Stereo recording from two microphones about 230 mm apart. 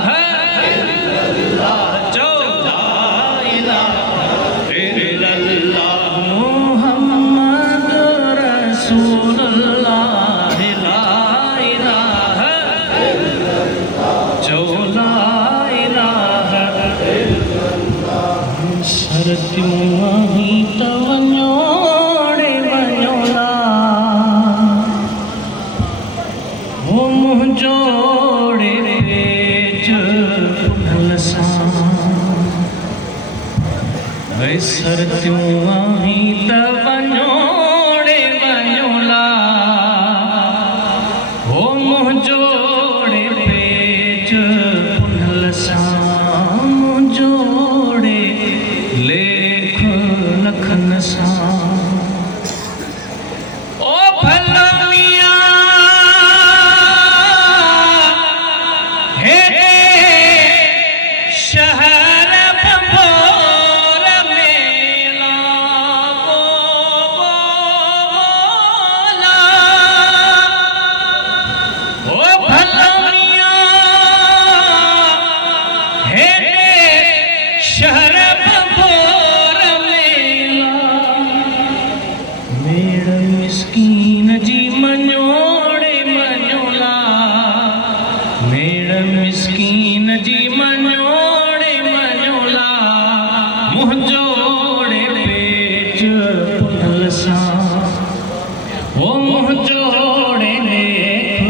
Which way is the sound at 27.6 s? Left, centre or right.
Left.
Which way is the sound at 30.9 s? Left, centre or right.
Left.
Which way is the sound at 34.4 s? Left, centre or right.
Left.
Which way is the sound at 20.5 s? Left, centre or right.
Left.